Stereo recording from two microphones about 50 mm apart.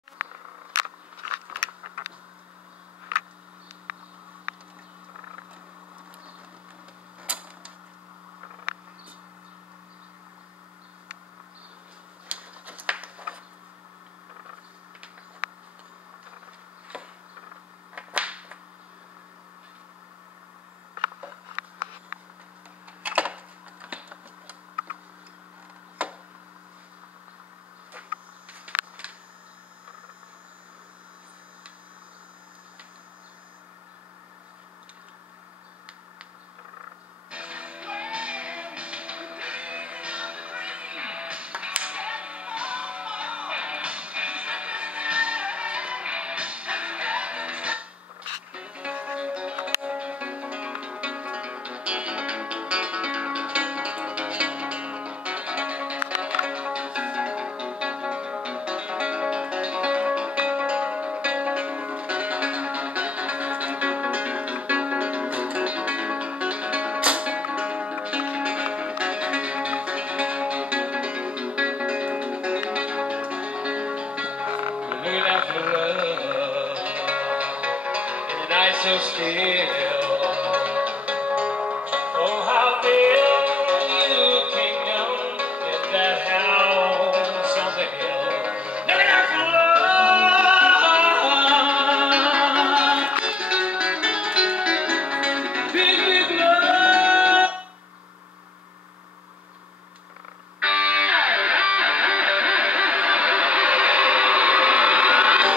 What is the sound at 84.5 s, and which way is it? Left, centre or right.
Music, right.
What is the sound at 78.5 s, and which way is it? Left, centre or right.
Music, right.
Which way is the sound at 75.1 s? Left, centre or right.
Right.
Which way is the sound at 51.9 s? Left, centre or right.
Right.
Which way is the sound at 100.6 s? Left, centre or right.
Right.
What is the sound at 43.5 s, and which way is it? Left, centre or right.
Music, right.